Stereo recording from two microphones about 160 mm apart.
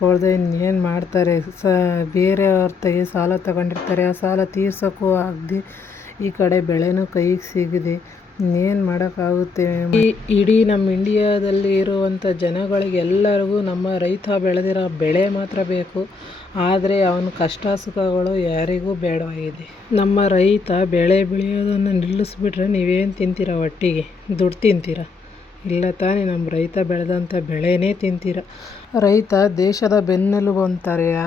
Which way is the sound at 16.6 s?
35° left (ahead or behind).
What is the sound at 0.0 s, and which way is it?
Speech, 20° left (ahead or behind).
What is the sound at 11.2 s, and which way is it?
Speech, 35° left (ahead or behind).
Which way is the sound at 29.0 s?
20° left (ahead or behind).